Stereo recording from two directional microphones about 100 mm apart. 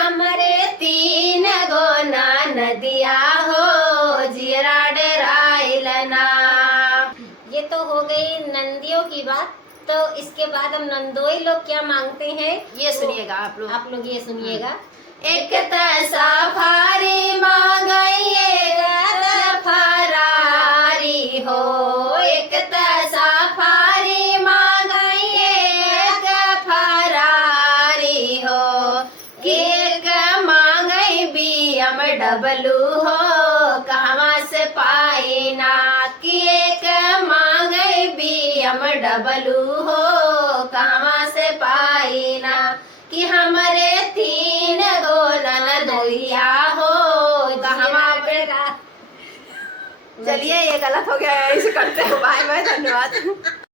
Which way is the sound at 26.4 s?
15° right (ahead or behind).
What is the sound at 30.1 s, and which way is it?
Singing, 15° right (ahead or behind).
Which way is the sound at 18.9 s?
50° left (ahead or behind).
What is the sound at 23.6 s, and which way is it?
Child singing, 15° right (ahead or behind).